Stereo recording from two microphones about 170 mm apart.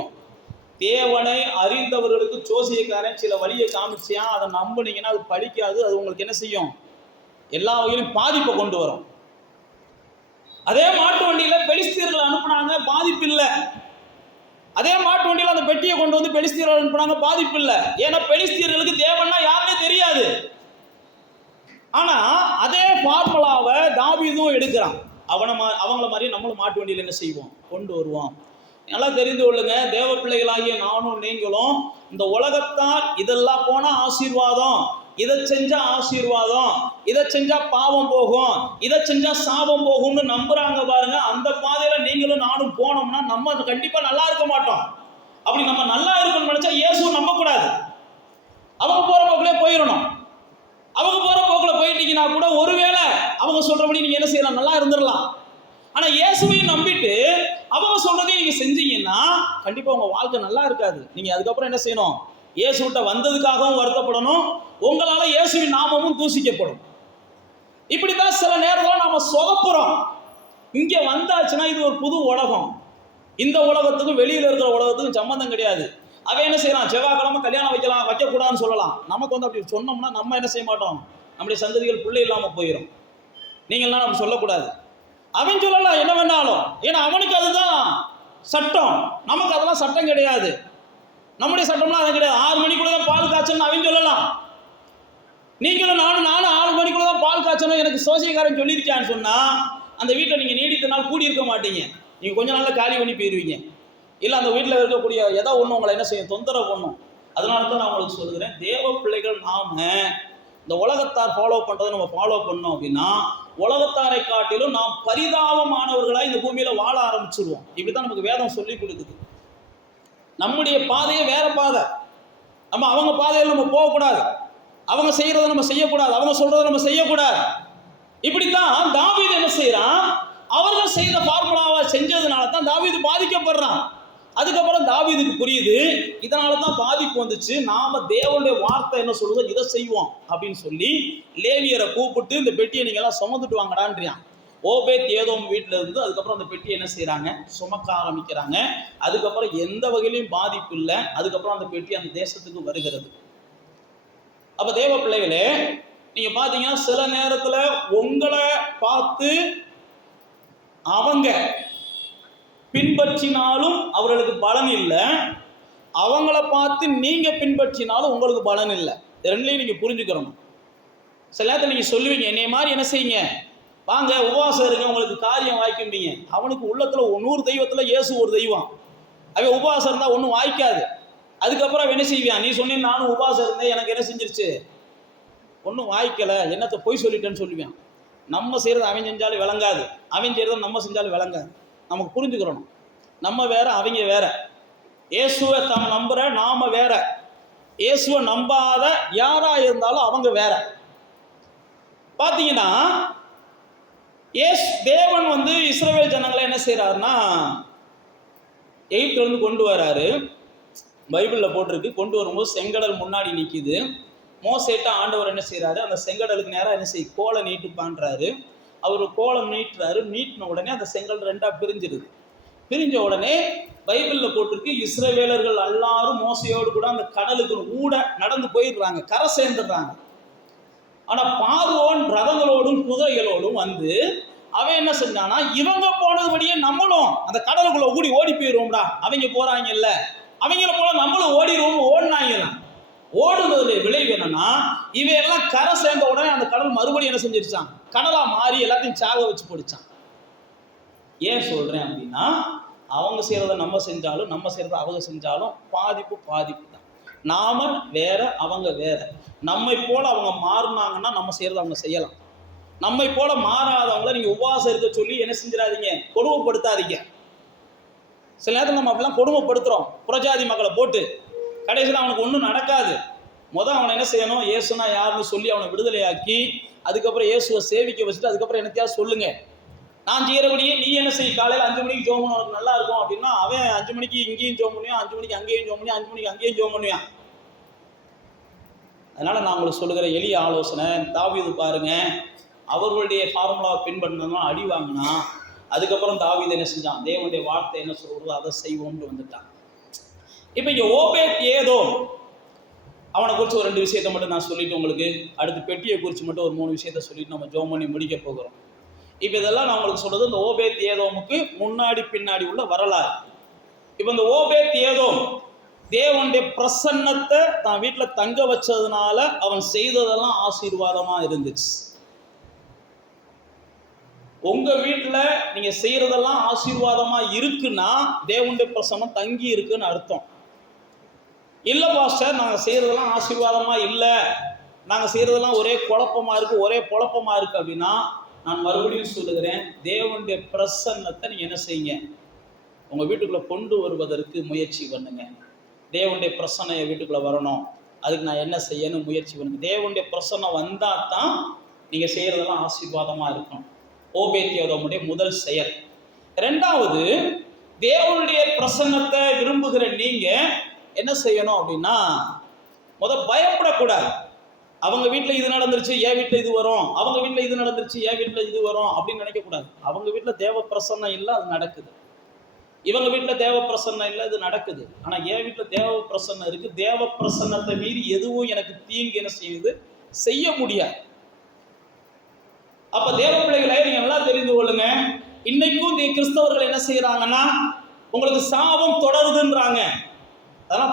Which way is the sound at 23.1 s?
35° right (ahead or behind).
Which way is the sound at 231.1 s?
35° right (ahead or behind).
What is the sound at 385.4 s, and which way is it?
A man's voice, 40° right (ahead or behind).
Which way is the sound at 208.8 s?
45° right (ahead or behind).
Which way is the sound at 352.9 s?
40° right (ahead or behind).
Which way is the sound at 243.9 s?
35° right (ahead or behind).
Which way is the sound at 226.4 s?
45° right (ahead or behind).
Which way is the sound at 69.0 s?
30° right (ahead or behind).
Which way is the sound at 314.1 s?
40° right (ahead or behind).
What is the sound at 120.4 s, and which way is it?
A man's voice, 35° right (ahead or behind).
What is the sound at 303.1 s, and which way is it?
A man's voice, 40° right (ahead or behind).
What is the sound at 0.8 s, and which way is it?
A man's voice, 35° right (ahead or behind).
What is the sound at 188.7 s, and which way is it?
A man's voice, 45° right (ahead or behind).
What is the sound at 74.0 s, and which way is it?
A man's voice, 40° right (ahead or behind).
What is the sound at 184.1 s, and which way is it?
A man's voice, 40° right (ahead or behind).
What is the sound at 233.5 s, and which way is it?
A man's voice, 40° right (ahead or behind).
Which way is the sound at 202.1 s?
35° right (ahead or behind).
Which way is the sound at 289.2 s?
40° right (ahead or behind).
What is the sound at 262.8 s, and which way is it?
A man's voice, 40° right (ahead or behind).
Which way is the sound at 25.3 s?
45° right (ahead or behind).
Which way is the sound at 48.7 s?
35° right (ahead or behind).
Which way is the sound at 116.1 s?
50° right (ahead or behind).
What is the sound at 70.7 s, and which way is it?
A man's voice, 40° right (ahead or behind).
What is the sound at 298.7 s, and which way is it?
A man's voice, 45° right (ahead or behind).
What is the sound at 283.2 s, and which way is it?
A man's voice, 45° right (ahead or behind).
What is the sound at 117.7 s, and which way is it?
A man's voice, 40° right (ahead or behind).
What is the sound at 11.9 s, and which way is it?
A man's voice, 45° right (ahead or behind).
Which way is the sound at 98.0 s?
30° right (ahead or behind).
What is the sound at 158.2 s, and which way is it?
Speech, 55° right (ahead or behind).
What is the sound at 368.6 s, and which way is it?
A man's voice, 45° right (ahead or behind).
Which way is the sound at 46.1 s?
40° right (ahead or behind).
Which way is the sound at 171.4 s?
40° right (ahead or behind).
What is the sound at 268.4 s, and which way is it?
A man's voice, 40° right (ahead or behind).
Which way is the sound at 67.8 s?
35° right (ahead or behind).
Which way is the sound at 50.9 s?
35° right (ahead or behind).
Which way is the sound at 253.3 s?
40° right (ahead or behind).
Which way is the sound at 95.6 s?
40° right (ahead or behind).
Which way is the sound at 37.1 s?
40° right (ahead or behind).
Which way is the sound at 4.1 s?
40° right (ahead or behind).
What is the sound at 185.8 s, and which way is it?
A man's voice, 40° right (ahead or behind).